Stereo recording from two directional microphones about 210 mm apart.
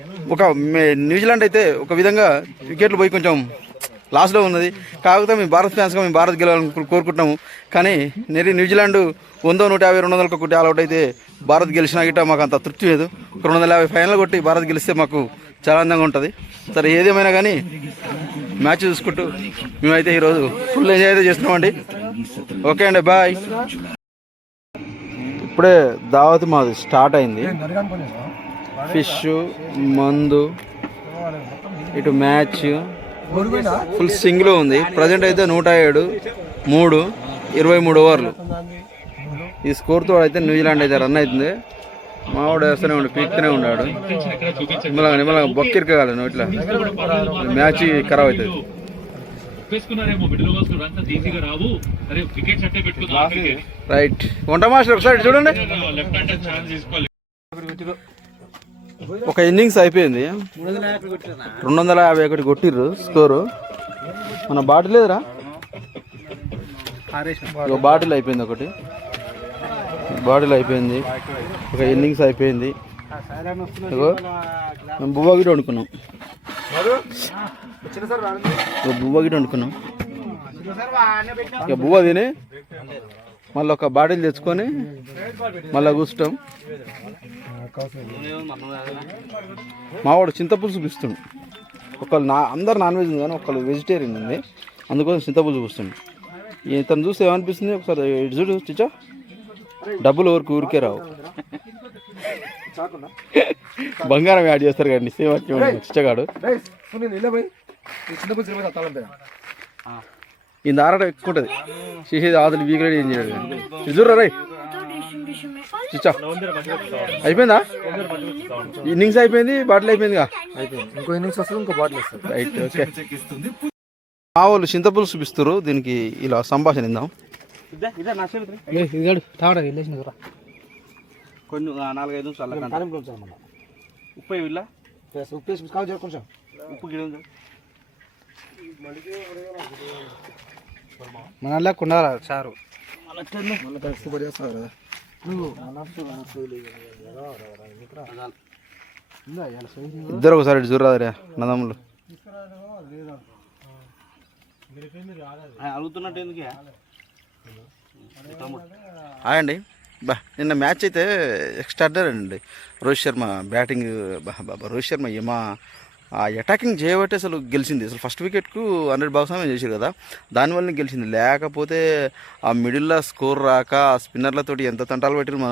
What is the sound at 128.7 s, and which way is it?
Speech, 40° left (ahead or behind).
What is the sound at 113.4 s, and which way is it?
Speech, 10° right (ahead or behind).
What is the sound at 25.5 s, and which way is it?
Speech, centre (ahead or behind).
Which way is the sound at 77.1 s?
15° left (ahead or behind).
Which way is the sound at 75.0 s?
15° left (ahead or behind).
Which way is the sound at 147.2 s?
5° left (ahead or behind).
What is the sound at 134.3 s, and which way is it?
A man's voice, 5° right (ahead or behind).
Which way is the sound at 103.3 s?
Centre (ahead or behind).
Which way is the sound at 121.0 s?
15° left (ahead or behind).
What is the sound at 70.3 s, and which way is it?
Speech, 5° left (ahead or behind).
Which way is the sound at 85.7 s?
5° left (ahead or behind).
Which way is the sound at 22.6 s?
Centre (ahead or behind).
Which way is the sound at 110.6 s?
5° left (ahead or behind).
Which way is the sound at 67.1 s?
10° left (ahead or behind).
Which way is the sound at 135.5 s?
20° left (ahead or behind).